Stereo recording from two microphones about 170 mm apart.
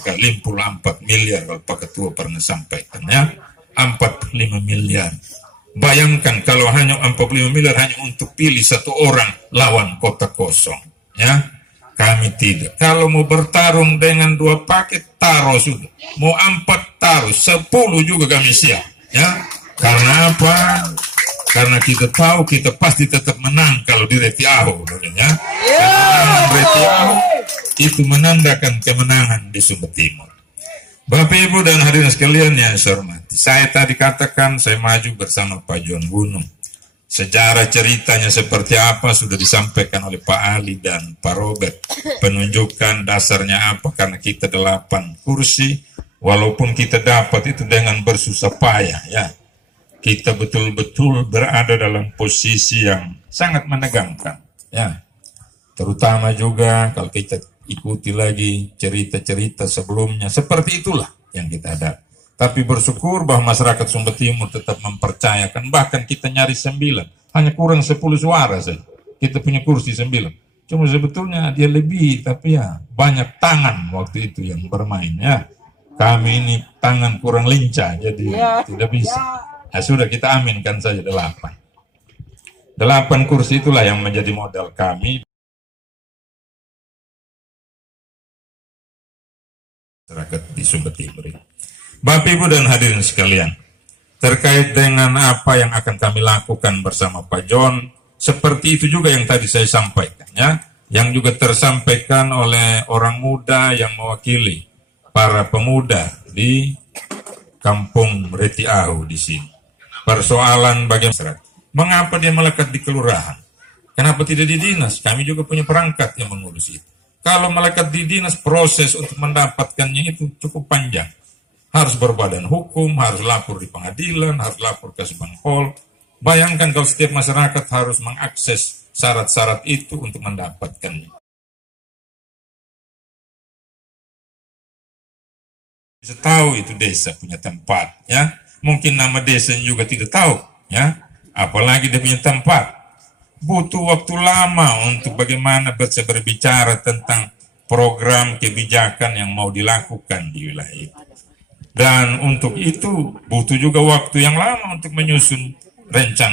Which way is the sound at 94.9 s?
30° left (ahead or behind).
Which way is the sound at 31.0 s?
65° left (ahead or behind).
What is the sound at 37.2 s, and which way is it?
Speech, 60° left (ahead or behind).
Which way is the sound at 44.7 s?
55° left (ahead or behind).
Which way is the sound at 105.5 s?
30° left (ahead or behind).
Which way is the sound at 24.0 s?
60° left (ahead or behind).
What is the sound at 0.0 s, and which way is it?
A man's voice, 60° left (ahead or behind).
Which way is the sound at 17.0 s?
55° left (ahead or behind).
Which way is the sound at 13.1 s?
55° left (ahead or behind).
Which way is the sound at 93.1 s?
30° left (ahead or behind).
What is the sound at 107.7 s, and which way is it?
A man's voice, 30° left (ahead or behind).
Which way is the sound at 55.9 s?
10° left (ahead or behind).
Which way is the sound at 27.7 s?
65° left (ahead or behind).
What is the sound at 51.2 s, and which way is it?
Speech, 50° left (ahead or behind).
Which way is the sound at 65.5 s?
15° right (ahead or behind).